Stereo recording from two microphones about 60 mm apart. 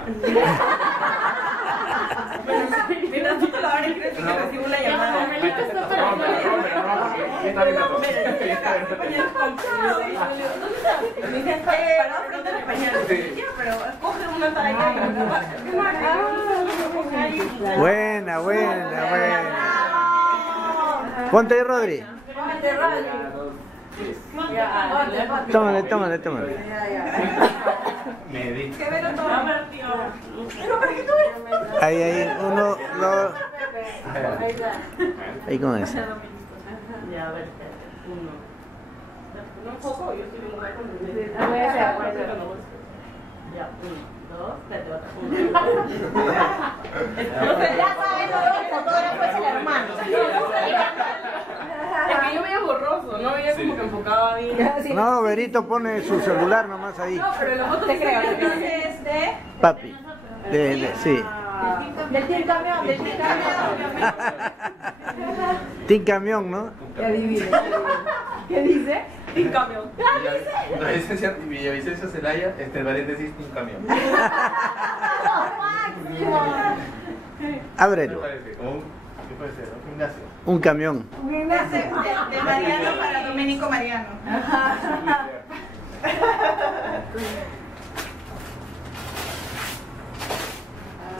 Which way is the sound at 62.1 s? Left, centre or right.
Right.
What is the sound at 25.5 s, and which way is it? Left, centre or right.
Speech, centre.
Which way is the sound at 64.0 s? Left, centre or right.
Centre.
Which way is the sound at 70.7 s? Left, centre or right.
Centre.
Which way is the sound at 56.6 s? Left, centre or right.
Centre.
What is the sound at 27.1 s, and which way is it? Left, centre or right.
Speech, right.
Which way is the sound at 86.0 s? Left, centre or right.
Right.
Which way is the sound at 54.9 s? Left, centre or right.
Centre.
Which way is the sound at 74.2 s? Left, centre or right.
Centre.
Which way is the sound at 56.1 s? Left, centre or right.
Right.